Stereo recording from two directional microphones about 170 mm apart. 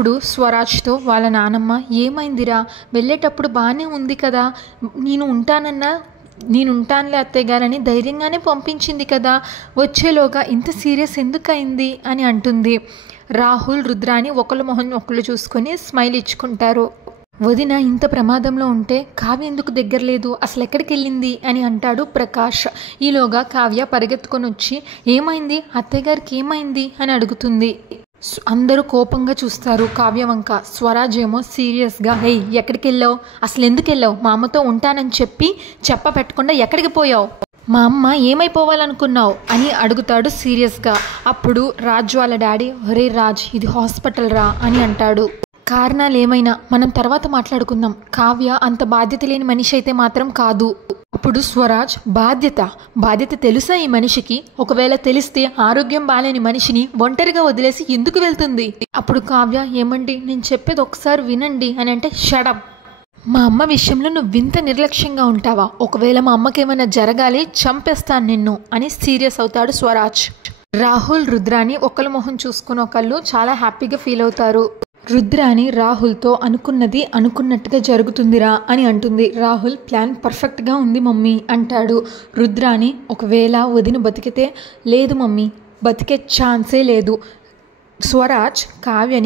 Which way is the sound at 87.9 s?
45° right (ahead or behind).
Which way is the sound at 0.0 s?
40° right (ahead or behind).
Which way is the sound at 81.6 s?
25° right (ahead or behind).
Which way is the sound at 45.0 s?
45° right (ahead or behind).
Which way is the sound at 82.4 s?
40° right (ahead or behind).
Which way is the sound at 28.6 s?
40° right (ahead or behind).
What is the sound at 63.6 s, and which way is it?
A woman's voice, 55° right (ahead or behind).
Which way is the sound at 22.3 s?
35° right (ahead or behind).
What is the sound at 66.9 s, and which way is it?
A woman's voice, 55° right (ahead or behind).